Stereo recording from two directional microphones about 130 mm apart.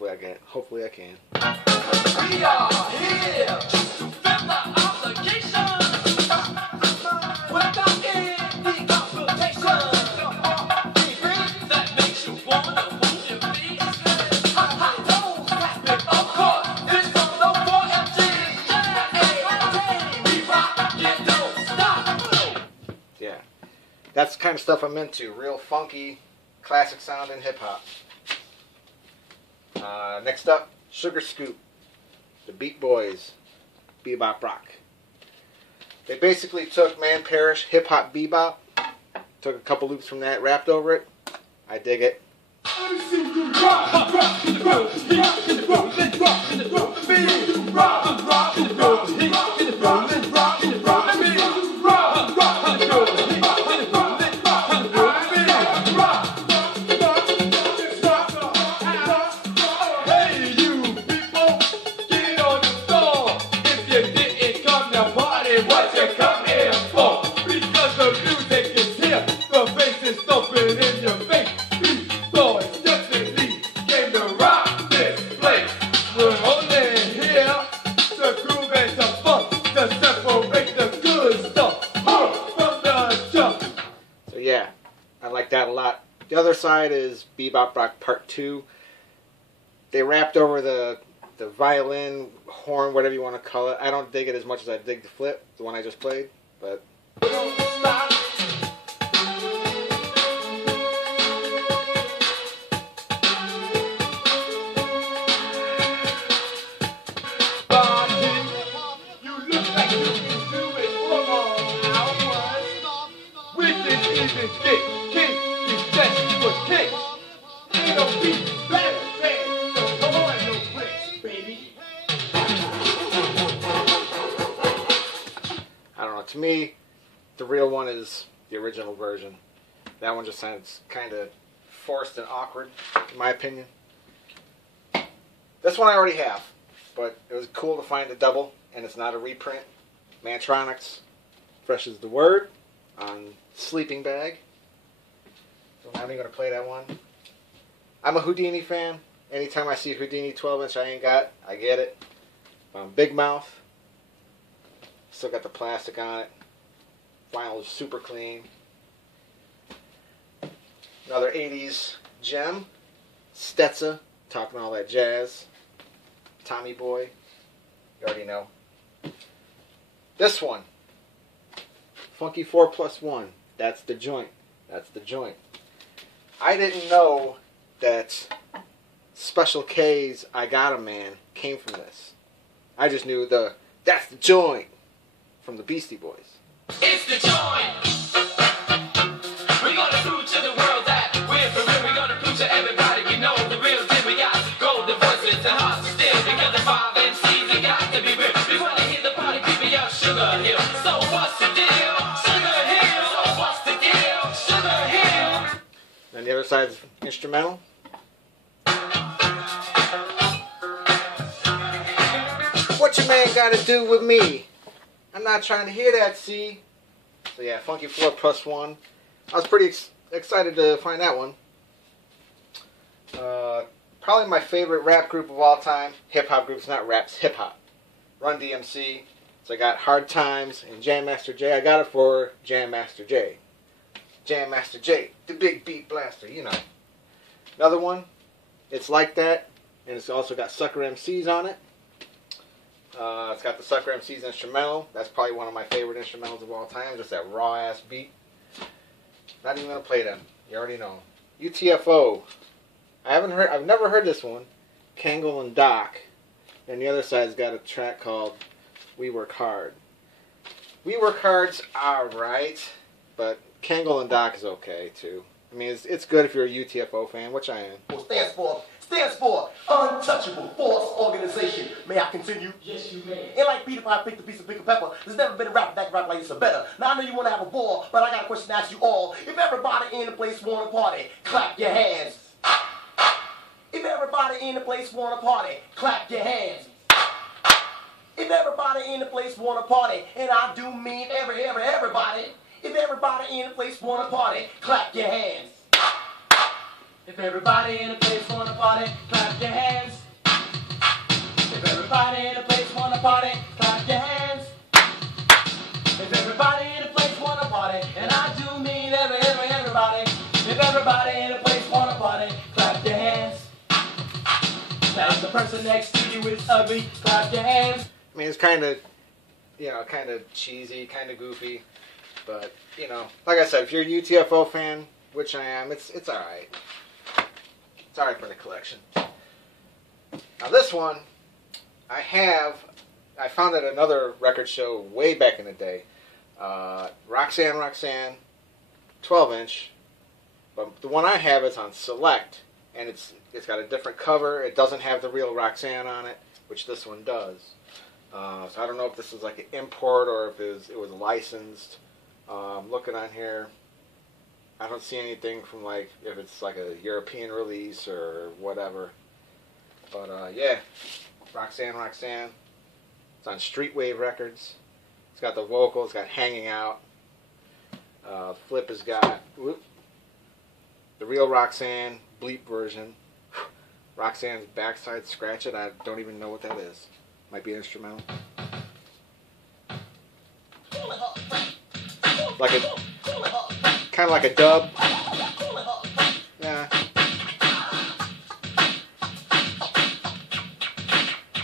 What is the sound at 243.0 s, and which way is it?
Speech, 20° left (ahead or behind).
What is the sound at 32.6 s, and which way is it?
Speech, 35° left (ahead or behind).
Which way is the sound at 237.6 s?
20° left (ahead or behind).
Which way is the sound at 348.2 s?
20° left (ahead or behind).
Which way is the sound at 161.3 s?
65° left (ahead or behind).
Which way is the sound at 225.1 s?
20° left (ahead or behind).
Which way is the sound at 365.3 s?
20° left (ahead or behind).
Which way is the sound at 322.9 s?
25° left (ahead or behind).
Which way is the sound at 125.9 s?
25° left (ahead or behind).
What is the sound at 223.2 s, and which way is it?
Speech, 15° left (ahead or behind).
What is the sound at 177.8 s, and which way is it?
Speech, 25° left (ahead or behind).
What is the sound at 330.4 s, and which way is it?
Speech, 20° left (ahead or behind).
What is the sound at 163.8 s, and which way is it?
Speech, 30° left (ahead or behind).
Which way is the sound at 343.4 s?
15° left (ahead or behind).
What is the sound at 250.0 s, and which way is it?
Speech, 15° left (ahead or behind).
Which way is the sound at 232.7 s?
60° left (ahead or behind).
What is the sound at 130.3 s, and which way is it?
Speech, 30° left (ahead or behind).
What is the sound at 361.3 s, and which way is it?
Speech, 25° left (ahead or behind).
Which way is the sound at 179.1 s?
25° left (ahead or behind).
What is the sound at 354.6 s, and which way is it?
Speech, 25° left (ahead or behind).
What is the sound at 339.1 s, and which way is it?
Speech, 25° left (ahead or behind).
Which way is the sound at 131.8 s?
20° left (ahead or behind).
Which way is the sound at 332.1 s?
20° left (ahead or behind).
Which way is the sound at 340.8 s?
25° left (ahead or behind).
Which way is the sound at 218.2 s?
25° left (ahead or behind).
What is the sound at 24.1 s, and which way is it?
Speech, 30° left (ahead or behind).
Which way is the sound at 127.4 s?
25° left (ahead or behind).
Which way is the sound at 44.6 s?
30° left (ahead or behind).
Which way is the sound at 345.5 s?
25° left (ahead or behind).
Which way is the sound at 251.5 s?
70° left (ahead or behind).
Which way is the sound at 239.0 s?
30° left (ahead or behind).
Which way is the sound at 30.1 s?
15° left (ahead or behind).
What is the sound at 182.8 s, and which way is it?
Speech, 25° left (ahead or behind).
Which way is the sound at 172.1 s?
35° left (ahead or behind).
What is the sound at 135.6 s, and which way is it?
Speech, 10° left (ahead or behind).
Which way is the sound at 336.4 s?
20° left (ahead or behind).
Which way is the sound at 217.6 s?
10° left (ahead or behind).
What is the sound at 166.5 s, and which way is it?
Speech, 30° left (ahead or behind).